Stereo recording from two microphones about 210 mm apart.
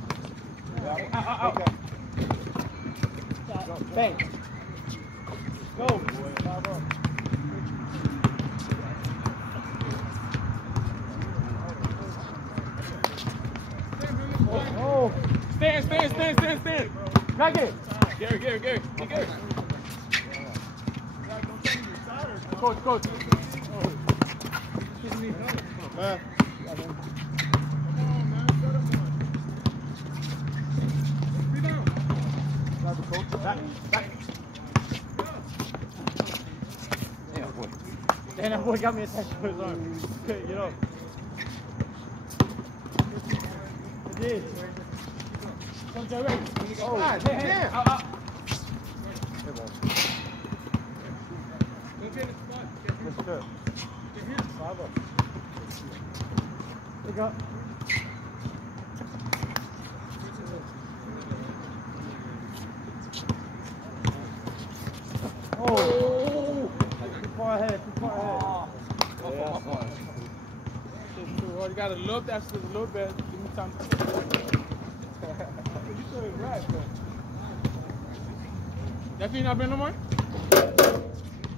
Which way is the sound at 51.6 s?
55° right (ahead or behind).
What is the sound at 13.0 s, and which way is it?
Run, 15° right (ahead or behind).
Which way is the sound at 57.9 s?
10° right (ahead or behind).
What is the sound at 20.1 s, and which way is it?
Music, centre (ahead or behind).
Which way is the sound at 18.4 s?
5° right (ahead or behind).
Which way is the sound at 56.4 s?
20° right (ahead or behind).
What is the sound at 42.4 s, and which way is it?
Basketball bounce, 25° right (ahead or behind).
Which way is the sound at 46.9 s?
20° right (ahead or behind).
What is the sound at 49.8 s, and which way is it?
Speech, 35° left (ahead or behind).